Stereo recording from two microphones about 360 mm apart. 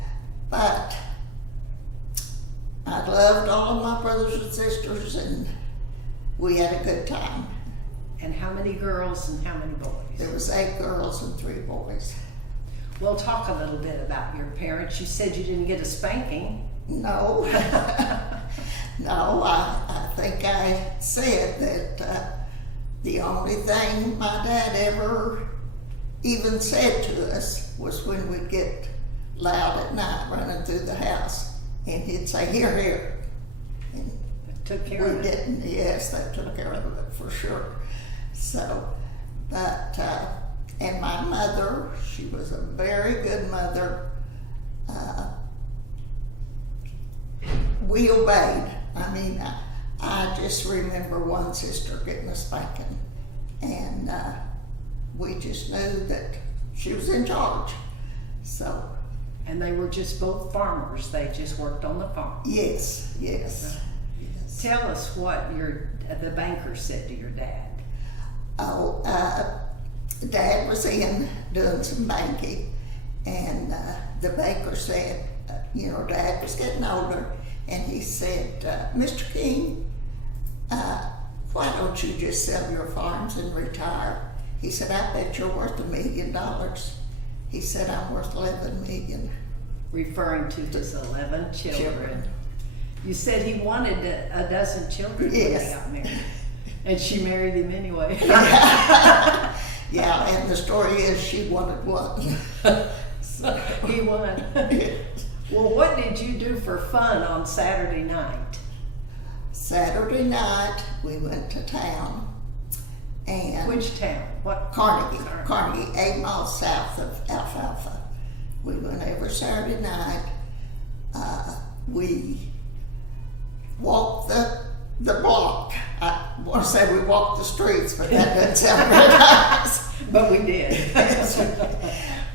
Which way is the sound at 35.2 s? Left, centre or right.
Left.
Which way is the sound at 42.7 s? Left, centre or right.
Left.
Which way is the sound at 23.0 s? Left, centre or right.
Left.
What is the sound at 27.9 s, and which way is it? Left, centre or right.
A woman's voice, left.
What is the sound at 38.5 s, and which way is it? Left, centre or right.
A woman's voice, left.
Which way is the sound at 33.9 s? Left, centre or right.
Left.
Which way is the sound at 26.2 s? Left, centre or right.
Left.